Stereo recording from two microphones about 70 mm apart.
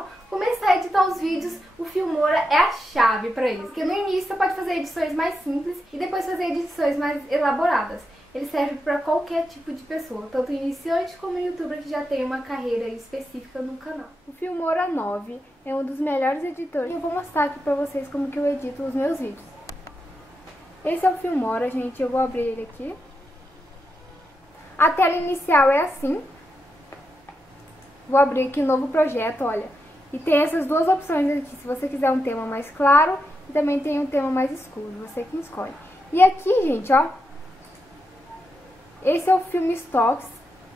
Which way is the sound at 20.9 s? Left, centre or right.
Left.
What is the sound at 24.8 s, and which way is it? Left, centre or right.
A woman's voice, left.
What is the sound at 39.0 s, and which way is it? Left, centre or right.
A woman's voice, left.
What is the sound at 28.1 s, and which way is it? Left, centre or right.
A woman's voice, left.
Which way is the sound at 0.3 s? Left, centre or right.
Centre.